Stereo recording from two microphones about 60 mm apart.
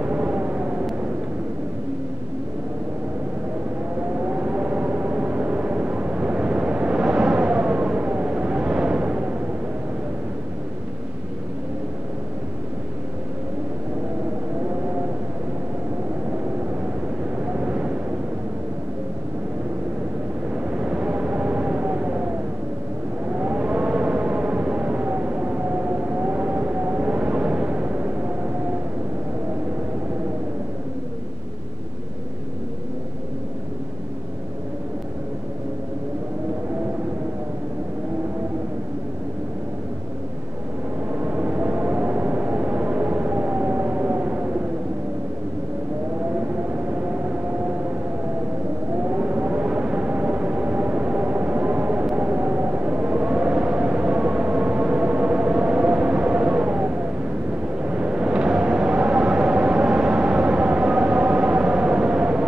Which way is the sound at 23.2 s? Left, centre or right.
Right.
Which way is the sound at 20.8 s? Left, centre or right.
Centre.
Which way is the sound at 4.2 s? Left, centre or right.
Right.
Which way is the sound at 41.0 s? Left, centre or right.
Right.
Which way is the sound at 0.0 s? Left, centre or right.
Right.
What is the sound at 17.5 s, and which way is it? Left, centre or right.
Vehicle, right.